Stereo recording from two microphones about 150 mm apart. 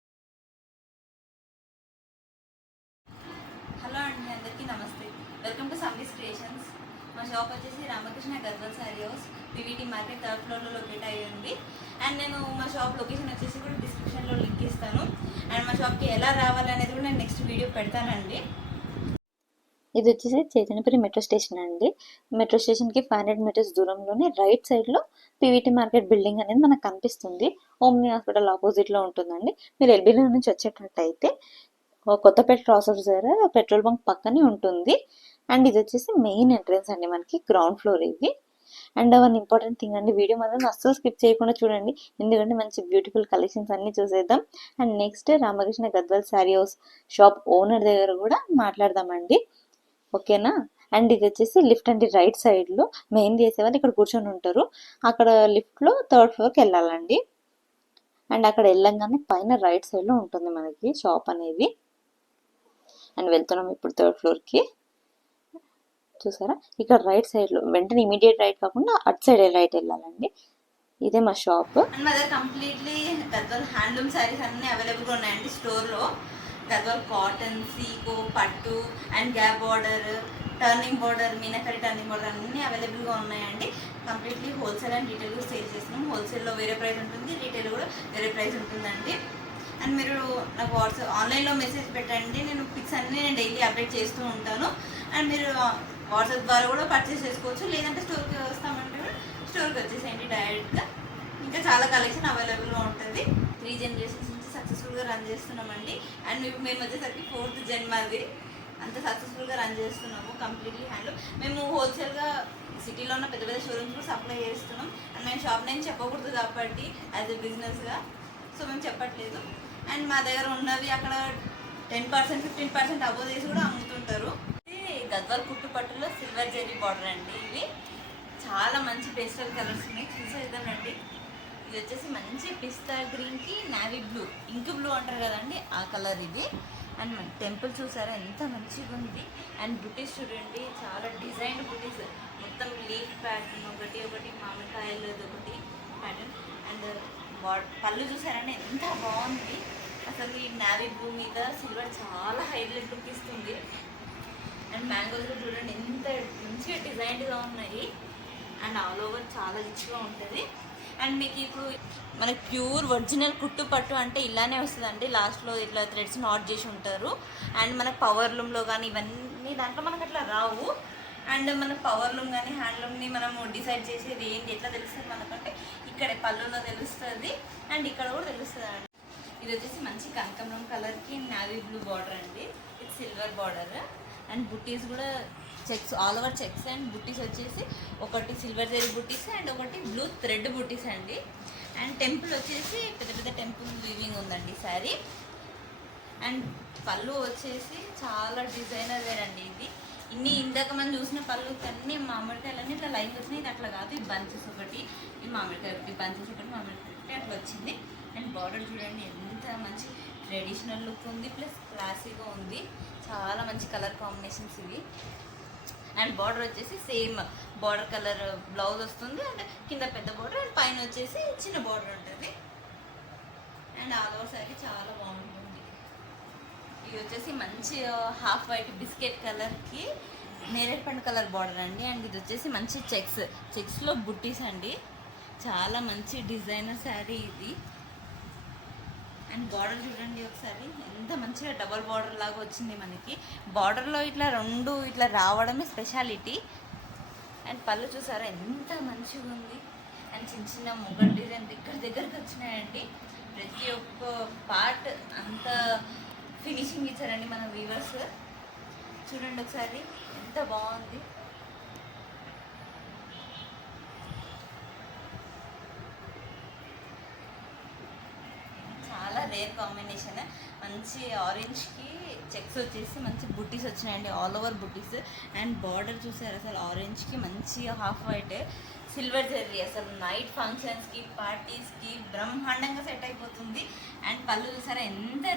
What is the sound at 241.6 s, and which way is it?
Speech, centre (ahead or behind).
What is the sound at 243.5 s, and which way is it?
Speech, centre (ahead or behind).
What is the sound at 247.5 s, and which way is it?
Speech, 10° left (ahead or behind).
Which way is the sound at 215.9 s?
15° left (ahead or behind).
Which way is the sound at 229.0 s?
5° left (ahead or behind).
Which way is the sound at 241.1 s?
20° left (ahead or behind).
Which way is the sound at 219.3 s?
10° left (ahead or behind).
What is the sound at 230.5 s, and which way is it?
A woman's voice, 20° left (ahead or behind).